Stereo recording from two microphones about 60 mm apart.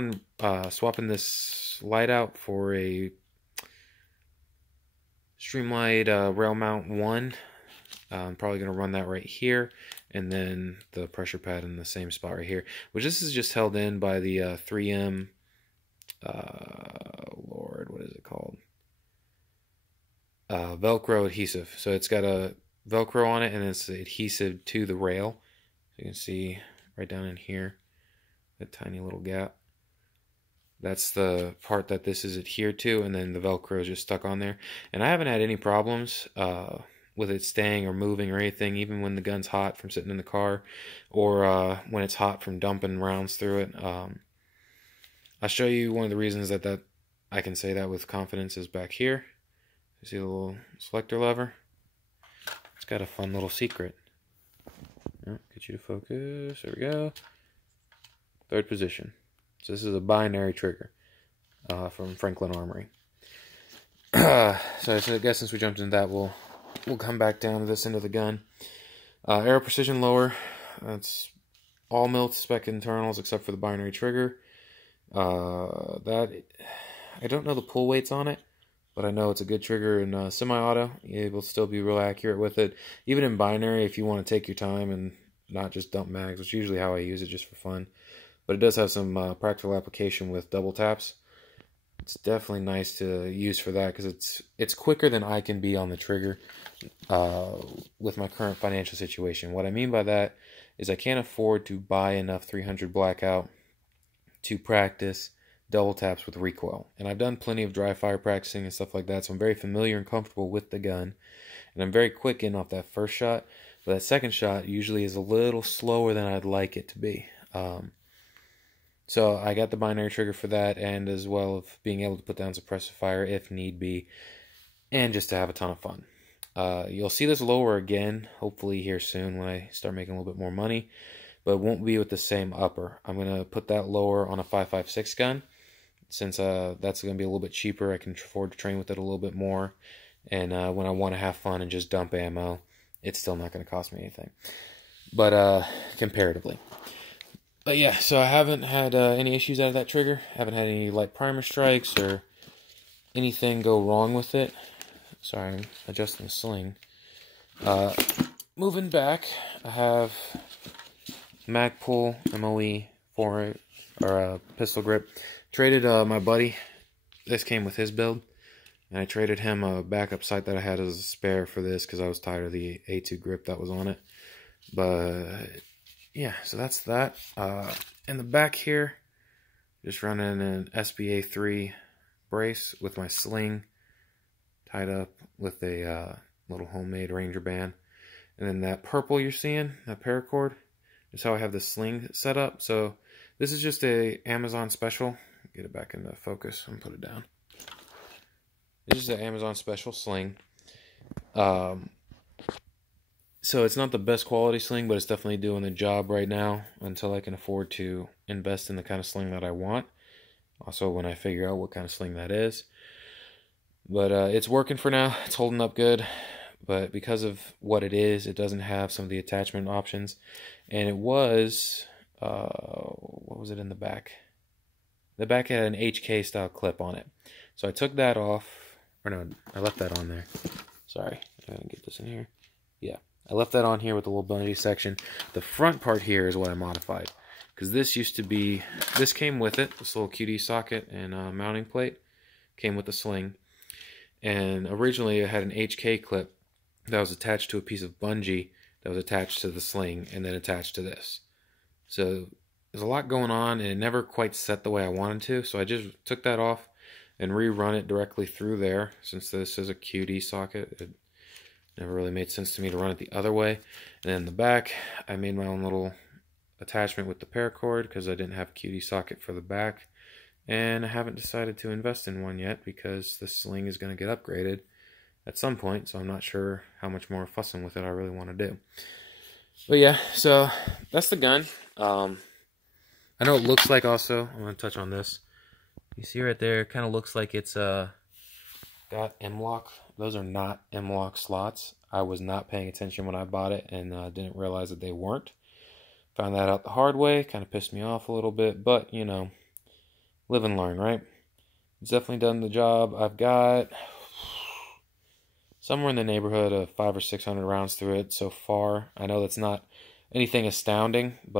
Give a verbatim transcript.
uh, swapping this light out for a Streamlight uh, rail mount one. Uh, I'm probably going to run that right here, and then the pressure pad in the same spot right here, which this is just held in by the uh, three M, uh, Lord, what is it called? Uh, Velcro adhesive. So it's got a Velcro on it, and it's adhesive to the rail. So you can see right down in here, that tiny little gap. That's the part that this is adhered to, and then the Velcro is just stuck on there. And I haven't had any problems uh, with it staying or moving or anything, even when the gun's hot from sitting in the car, or uh, when it's hot from dumping rounds through it. Um, I'll show you one of the reasons that, that I can say that with confidence is back here. You see the little selector lever? It's got a fun little secret. Oh, get you to focus. There we go. Third position. So this is a binary trigger uh, from Franklin Armory. Uh, so, so I guess since we jumped into that, we'll we'll come back down to this end of the gun. Uh, Aero Precision lower. That's all mil-spec internals except for the binary trigger. Uh, that I don't know the pull weights on it, but I know it's a good trigger in uh, semi-auto. You're able to still be real accurate with it. Even in binary, if you want to take your time and not just dump mags, which is usually how I use it just for fun. But it does have some uh, practical application with double taps. It's definitely nice to use for that because it's it's quicker than I can be on the trigger uh, with my current financial situation. What I mean by that is I can't afford to buy enough three hundred Blackout to practice double taps with recoil. And I've done plenty of dry fire practicing and stuff like that, so I'm very familiar and comfortable with the gun. And I'm very quick in off that first shot, but that second shot usually is a little slower than I'd like it to be. Um, So I got the binary trigger for that, and as well of being able to put down suppressive fire if need be, and just to have a ton of fun. Uh, you'll see this lower again, hopefully here soon when I start making a little bit more money, but it won't be with the same upper. I'm going to put that lower on a five five six gun, since uh, that's going to be a little bit cheaper. I can afford to train with it a little bit more, and uh, when I want to have fun and just dump ammo, it's still not going to cost me anything, but uh, comparatively. But yeah, so I haven't had uh, any issues out of that trigger. Haven't had any light primer strikes or anything go wrong with it. Sorry, I'm adjusting the sling. Uh, moving back, I have Magpul M O E four or uh, pistol grip. Traded uh, my buddy this came with his build. And I traded him a backup sight that I had as a spare for this because I was tired of the A two grip that was on it. But, yeah, so that's that. Uh, in the back here, just running an S B A three brace with my sling tied up with a uh, little homemade Ranger band. And then that purple you're seeing, that paracord, is how I have the sling set up. So this is just a Amazon special. Get it back into focus and put it down. This is an Amazon special sling. Um, so it's not the best quality sling, but it's definitely doing the job right now until I can afford to invest in the kind of sling that I want. Also, when I figure out what kind of sling that is. But uh, it's working for now. It's holding up good. But because of what it is, it doesn't have some of the attachment options. And it was, uh, what was it in the back? The back had an H K style clip on it. So I took that off. Or no, I left that on there. Sorry, I gotta get this in here. Yeah, I left that on here with the little bungee section. The front part here is what I modified. Because this used to be, this came with it, this little Q D socket and uh, mounting plate. Came with the sling. And originally it had an H K clip that was attached to a piece of bungee that was attached to the sling and then attached to this. So there's a lot going on and it never quite set the way I wanted to. So I just took that off and rerun it directly through there. Since this is a Q D socket, it never really made sense to me to run it the other way. And then in the back, I made my own little attachment with the paracord because I didn't have a Q D socket for the back. And I haven't decided to invest in one yet because the sling is going to get upgraded at some point. So I'm not sure how much more fussing with it I really want to do. But yeah, so that's the gun. Um, I know it looks like also, I'm going to touch on this. You see right there, it kind of looks like it's uh, got M-LOK. Those are not M-LOK slots. I was not paying attention when I bought it and uh, didn't realize that they weren't. Found that out the hard way. Kind of pissed me off a little bit, but, you know, live and learn, right? It's definitely done the job. I've got somewhere in the neighborhood of five or six hundred rounds through it so far. I know that's not anything astounding, but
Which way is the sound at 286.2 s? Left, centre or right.
Left.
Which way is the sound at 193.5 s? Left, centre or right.
Left.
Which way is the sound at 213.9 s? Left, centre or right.
Centre.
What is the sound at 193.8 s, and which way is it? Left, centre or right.
Speech, left.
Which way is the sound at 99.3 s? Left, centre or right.
Left.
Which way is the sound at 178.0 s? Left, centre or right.
Left.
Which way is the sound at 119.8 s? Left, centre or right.
Centre.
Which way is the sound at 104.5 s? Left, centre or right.
Left.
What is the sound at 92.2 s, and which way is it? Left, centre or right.
Speech, left.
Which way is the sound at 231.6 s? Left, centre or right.
Centre.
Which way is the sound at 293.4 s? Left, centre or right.
Left.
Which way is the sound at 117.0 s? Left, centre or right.
Left.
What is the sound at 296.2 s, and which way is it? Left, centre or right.
Speech, centre.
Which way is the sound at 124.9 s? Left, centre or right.
Left.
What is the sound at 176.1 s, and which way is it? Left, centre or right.
Speech, left.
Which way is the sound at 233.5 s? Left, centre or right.
Left.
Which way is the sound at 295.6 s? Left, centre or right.
Left.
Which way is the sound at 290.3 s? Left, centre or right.
Left.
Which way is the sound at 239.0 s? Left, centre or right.
Left.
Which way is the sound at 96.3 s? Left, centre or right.
Left.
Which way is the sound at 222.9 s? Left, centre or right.
Centre.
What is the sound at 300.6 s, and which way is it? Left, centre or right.
Speech, centre.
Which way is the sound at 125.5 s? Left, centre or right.
Centre.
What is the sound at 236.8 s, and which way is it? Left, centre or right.
Speech, left.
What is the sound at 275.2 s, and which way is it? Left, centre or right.
Speech, left.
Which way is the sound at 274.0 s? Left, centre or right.
Left.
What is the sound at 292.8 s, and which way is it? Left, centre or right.
Speech, left.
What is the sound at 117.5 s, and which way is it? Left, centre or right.
Speech, left.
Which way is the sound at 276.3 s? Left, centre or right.
Centre.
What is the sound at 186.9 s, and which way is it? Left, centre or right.
Speech, left.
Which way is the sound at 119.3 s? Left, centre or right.
Left.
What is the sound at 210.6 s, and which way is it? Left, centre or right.
Speech, centre.